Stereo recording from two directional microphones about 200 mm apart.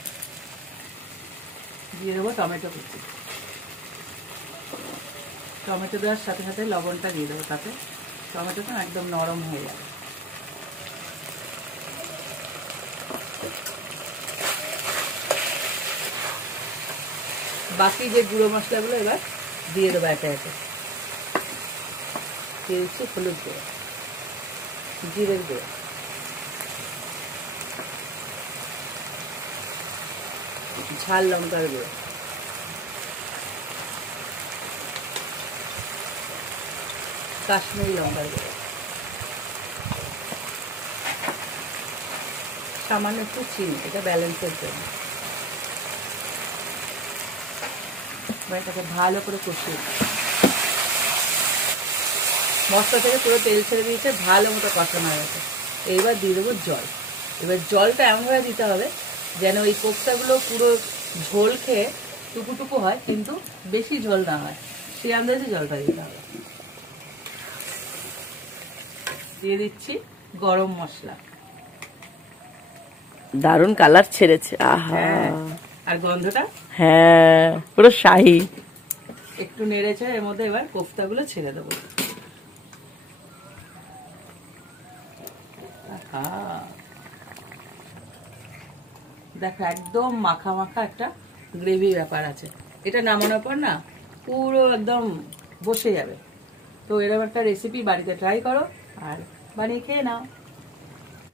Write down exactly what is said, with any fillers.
দিয়ে দেবো টমেটো কুচি। টমেটো দেওয়ার সাথে সাথে লবণটা দিয়ে দেবো, তাতে টমেটোটা একদম নরম হয়ে যাবে। বাকি যে গুঁড়ো মশলাগুলো এবার দিয়ে দেবো একে একে। দিয়ে দিচ্ছি হলুদ গুঁড়ো, জিরের গুঁড়ো, ঝাল লঙ্কার গুঁড়ো, কাশ্মীরি লঙ্কার গুঁড়ো, সামান্য একটু চিনি, এটা ব্যালেন্সের জন্য। এটাকে ভালো করে কষিয়ে মশলা থেকে পুরো তেল ছেড়ে দিয়েছে, ভালো মতো কষানো হয়ে গেছে। এইবার দিয়ে দেবো জল। এবার জলটা এমনভাবে দিতে হবে যেন ওই কোপ্তাগুলো পুরো ঝোল খেয়ে টুকু টুকু হয়, কিন্তু বেশি ঝোল না হয়, সেই আন্দাজে জলটা দিতে হবে। দিয়ে দিচ্ছি গরম মশলা। দারুণ কালার ছেড়েছে, আহা, আর গন্ধটা হ্যাঁ পুরো শাহী। একটু নেড়েছে, এর মধ্যে এবার কোফতাগুলো ছেড়ে দেবো। দেখো একদম মাখা মাখা একটা গ্রেভি ব্যাপার আছে। এটা নামানোর পর না পুরো একদম বসে যাবে। তো এরকম একটা রেসিপি বাড়িতে ট্রাই করো আর বানিয়ে খেয়ে নাও।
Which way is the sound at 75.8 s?
45° right (ahead or behind).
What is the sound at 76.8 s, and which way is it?
Speech, 10° left (ahead or behind).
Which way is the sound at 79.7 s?
20° right (ahead or behind).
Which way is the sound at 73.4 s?
5° left (ahead or behind).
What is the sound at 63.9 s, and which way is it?
Speech, 20° right (ahead or behind).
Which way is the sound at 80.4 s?
35° right (ahead or behind).